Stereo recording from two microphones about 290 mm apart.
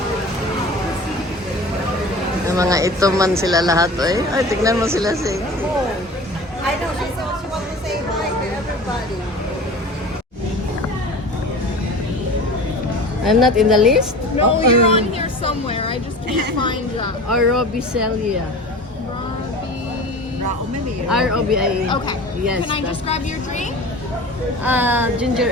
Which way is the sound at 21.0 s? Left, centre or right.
Centre.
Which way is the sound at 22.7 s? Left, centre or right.
Centre.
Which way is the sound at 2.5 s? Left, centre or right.
Centre.